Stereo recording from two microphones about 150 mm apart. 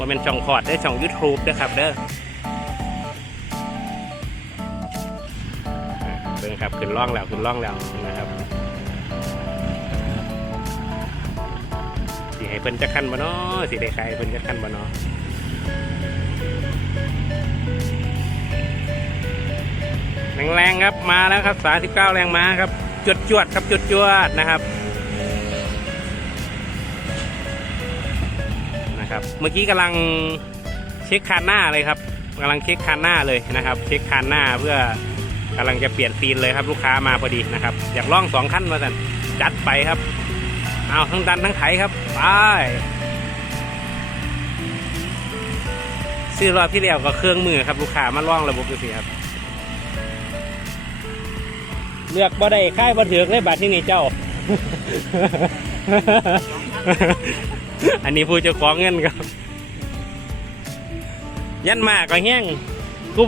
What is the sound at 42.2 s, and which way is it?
Music, 15° left (ahead or behind).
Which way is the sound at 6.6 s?
Centre (ahead or behind).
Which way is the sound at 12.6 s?
5° left (ahead or behind).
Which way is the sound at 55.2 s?
40° right (ahead or behind).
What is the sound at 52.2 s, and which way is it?
Speech, 25° right (ahead or behind).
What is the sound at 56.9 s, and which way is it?
Speech, 5° left (ahead or behind).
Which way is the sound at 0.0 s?
5° left (ahead or behind).